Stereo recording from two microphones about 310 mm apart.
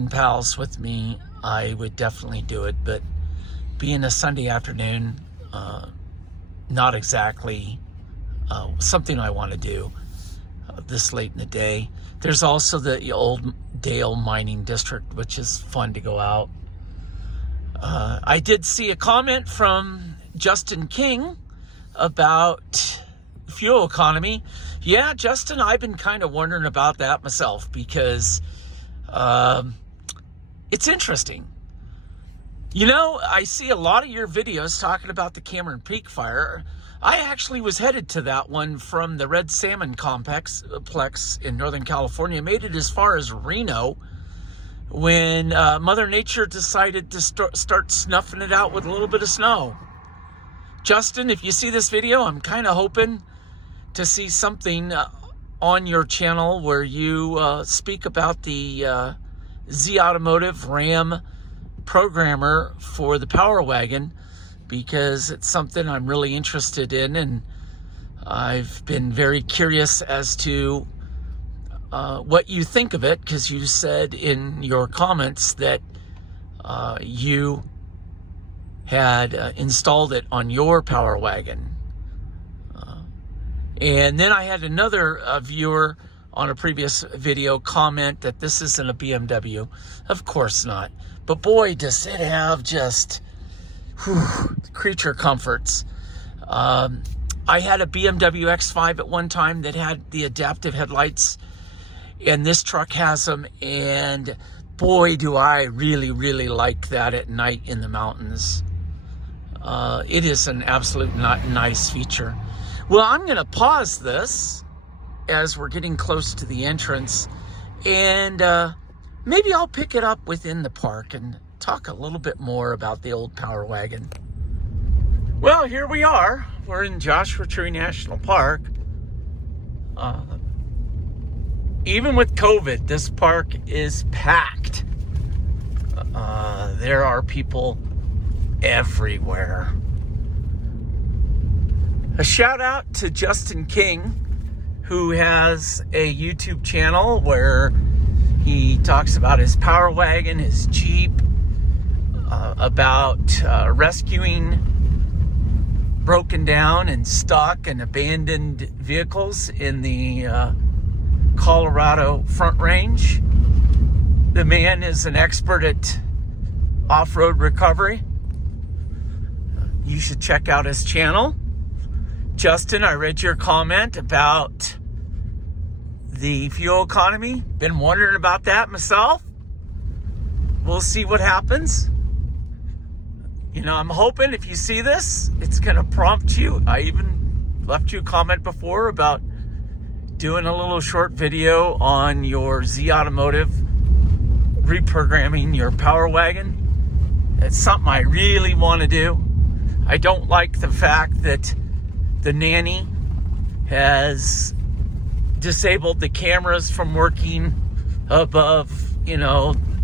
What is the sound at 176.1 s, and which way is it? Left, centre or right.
Speech, centre.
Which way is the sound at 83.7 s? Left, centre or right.
Centre.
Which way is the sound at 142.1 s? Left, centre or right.
Centre.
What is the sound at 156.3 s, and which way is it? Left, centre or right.
Speech, centre.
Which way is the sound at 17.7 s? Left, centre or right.
Centre.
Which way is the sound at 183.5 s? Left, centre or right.
Centre.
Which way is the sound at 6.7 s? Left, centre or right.
Centre.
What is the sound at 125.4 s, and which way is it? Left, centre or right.
Speech, centre.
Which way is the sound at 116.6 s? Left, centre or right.
Centre.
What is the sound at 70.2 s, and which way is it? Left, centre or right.
Speech, centre.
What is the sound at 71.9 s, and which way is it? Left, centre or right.
Speech, centre.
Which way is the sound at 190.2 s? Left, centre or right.
Centre.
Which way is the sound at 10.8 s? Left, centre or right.
Centre.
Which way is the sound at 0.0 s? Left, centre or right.
Centre.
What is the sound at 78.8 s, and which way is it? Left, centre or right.
Speech, centre.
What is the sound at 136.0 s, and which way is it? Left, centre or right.
Speech, centre.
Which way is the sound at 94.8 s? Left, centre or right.
Centre.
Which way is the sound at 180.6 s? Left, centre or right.
Centre.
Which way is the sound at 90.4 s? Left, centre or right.
Right.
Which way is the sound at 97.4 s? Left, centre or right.
Centre.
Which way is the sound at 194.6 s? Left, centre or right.
Centre.